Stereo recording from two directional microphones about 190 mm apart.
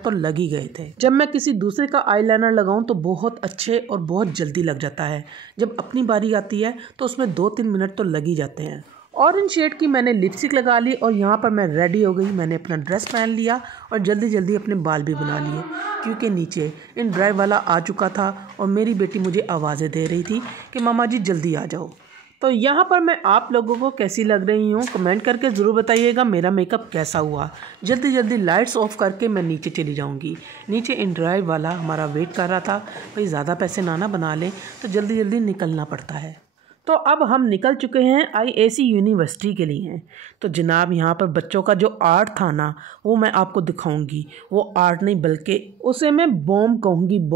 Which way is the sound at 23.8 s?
30° right (ahead or behind).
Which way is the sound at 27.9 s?
20° right (ahead or behind).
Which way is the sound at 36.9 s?
35° right (ahead or behind).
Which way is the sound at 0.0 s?
25° right (ahead or behind).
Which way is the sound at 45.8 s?
30° right (ahead or behind).